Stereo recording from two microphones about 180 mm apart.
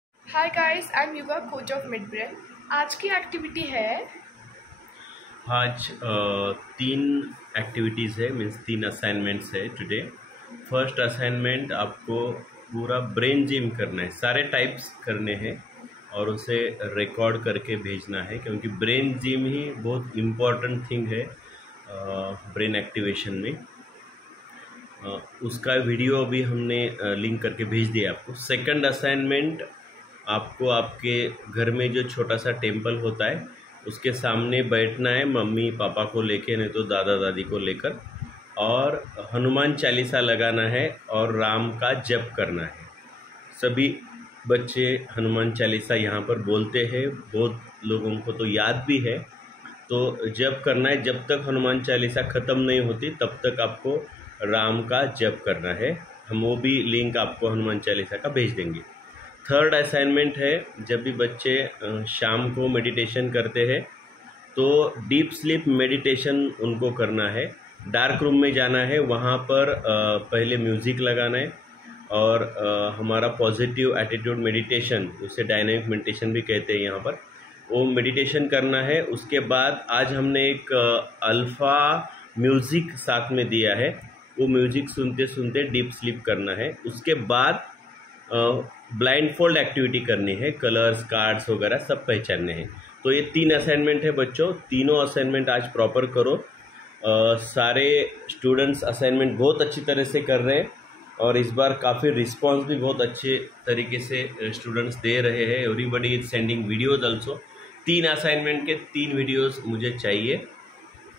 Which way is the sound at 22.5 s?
5° right (ahead or behind).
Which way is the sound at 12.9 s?
5° right (ahead or behind).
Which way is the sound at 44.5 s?
10° right (ahead or behind).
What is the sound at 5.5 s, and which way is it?
Speech, 10° right (ahead or behind).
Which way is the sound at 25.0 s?
10° right (ahead or behind).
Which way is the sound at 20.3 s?
5° right (ahead or behind).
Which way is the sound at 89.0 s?
10° right (ahead or behind).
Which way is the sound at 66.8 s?
10° right (ahead or behind).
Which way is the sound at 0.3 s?
10° right (ahead or behind).